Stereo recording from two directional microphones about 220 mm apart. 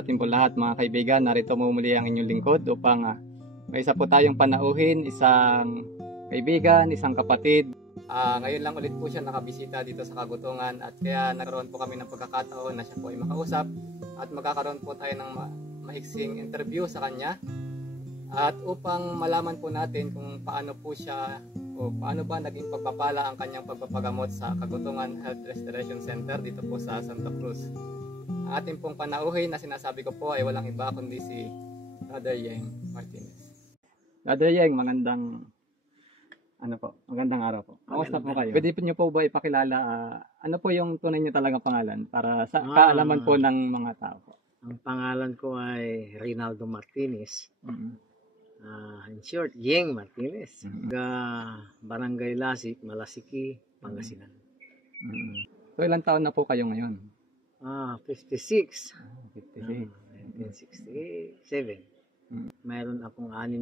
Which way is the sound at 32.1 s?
15° right (ahead or behind).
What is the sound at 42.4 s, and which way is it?
A man's voice, 40° right (ahead or behind).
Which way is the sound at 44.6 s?
Centre (ahead or behind).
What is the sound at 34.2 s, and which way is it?
Speech, 35° right (ahead or behind).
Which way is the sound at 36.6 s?
25° right (ahead or behind).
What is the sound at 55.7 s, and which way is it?
A man's voice, 40° right (ahead or behind).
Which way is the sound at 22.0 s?
15° right (ahead or behind).